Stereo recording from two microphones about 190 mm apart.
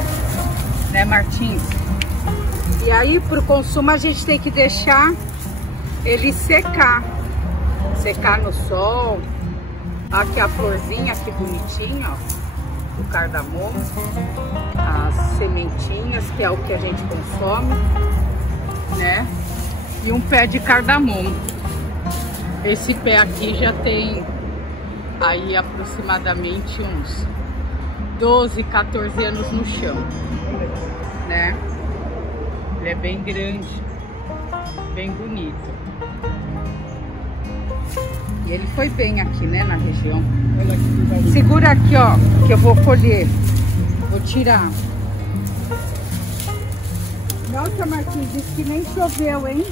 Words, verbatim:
Né, Martins? E aí, pro consumo, a gente tem que deixar ele secar. Secar no sol. Aqui a florzinha, que bonitinha, ó. Do cardamomo. As sementinhas, que é o que a gente consome, né? E um pé de cardamomo. Esse pé aqui já tem aí aproximadamente uns doze, quatorze anos no chão, né? Ele é bem grande, bem bonito. E ele foi bem aqui, né, na região. Segura aqui, ó, que eu vou colher. Vou tirar. Nossa, Martins, disse que nem choveu, hein?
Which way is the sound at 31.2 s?
15° left (ahead or behind).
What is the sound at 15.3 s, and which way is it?
Speech, 15° left (ahead or behind).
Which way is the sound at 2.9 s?
20° left (ahead or behind).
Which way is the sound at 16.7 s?
15° left (ahead or behind).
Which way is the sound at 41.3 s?
10° left (ahead or behind).